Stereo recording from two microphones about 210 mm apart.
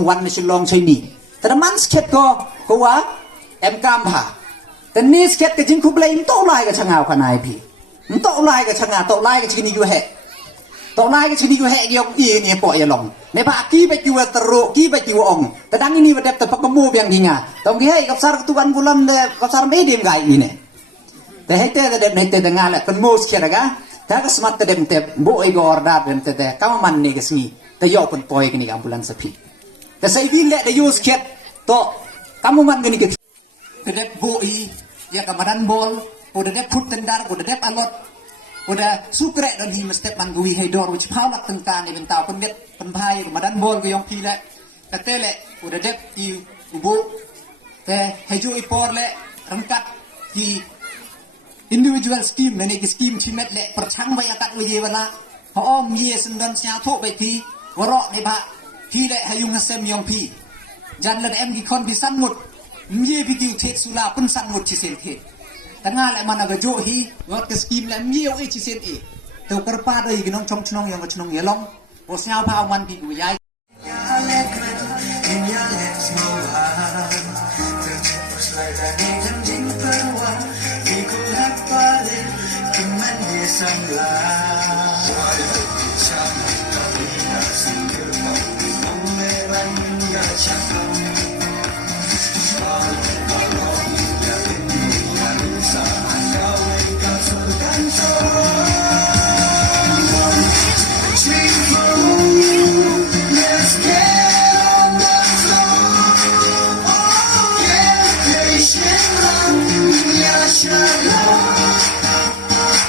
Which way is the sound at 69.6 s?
15° right (ahead or behind).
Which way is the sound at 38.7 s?
10° right (ahead or behind).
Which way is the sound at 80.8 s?
60° right (ahead or behind).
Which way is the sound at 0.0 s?
15° right (ahead or behind).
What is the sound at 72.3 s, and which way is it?
Speech, 10° right (ahead or behind).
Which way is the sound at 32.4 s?
15° right (ahead or behind).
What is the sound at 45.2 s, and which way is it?
A man's voice, 10° right (ahead or behind).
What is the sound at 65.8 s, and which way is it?
Speech, 10° right (ahead or behind).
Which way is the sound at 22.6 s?
15° right (ahead or behind).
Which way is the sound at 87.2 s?
60° right (ahead or behind).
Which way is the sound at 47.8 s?
10° right (ahead or behind).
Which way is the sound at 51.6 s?
10° right (ahead or behind).